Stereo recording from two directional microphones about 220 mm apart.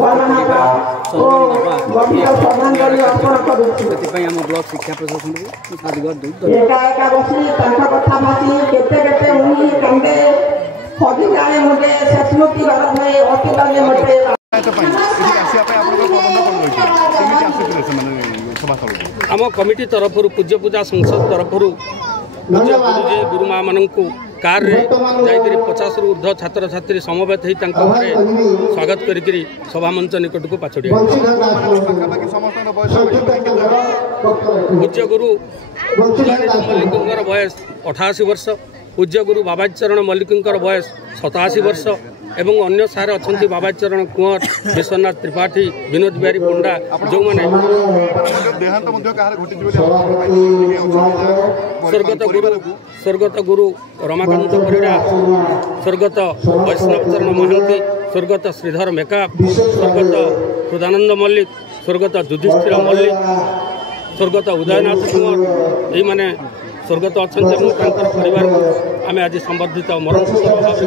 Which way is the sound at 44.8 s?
5° right (ahead or behind).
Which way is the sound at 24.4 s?
Centre (ahead or behind).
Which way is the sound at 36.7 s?
Centre (ahead or behind).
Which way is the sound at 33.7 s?
45° right (ahead or behind).